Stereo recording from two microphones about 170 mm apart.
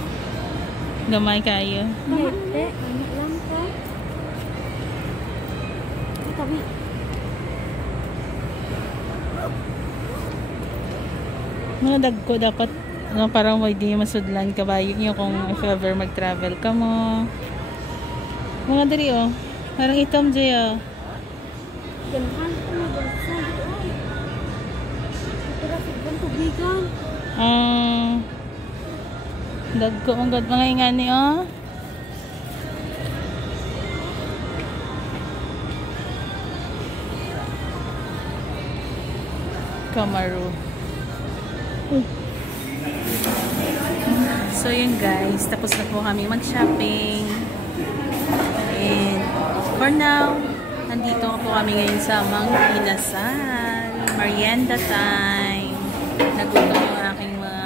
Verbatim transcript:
Gamay kayo. Hindi. Ano lang ka? Tabi. Mga dagko dapat ano, parang hindi masudlan kabayo nyo kung if ever mag-travel ka mo. Mga dali oh. Parang itom dyan oh. Ganahan ko na balsa. Ito sigban tubigan. Ah. Dagko mga god mga ingani oh. Kamaru. Uh. So yun guys, tapos na po kami mag-shopping. And for now, nandito po kami ngayon sa Mang Inasal. Merienda time. Nagutom yung aking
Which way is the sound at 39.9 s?
20° left (ahead or behind).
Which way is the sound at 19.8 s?
60° left (ahead or behind).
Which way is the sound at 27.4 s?
45° left (ahead or behind).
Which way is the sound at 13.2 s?
20° left (ahead or behind).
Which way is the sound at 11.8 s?
45° left (ahead or behind).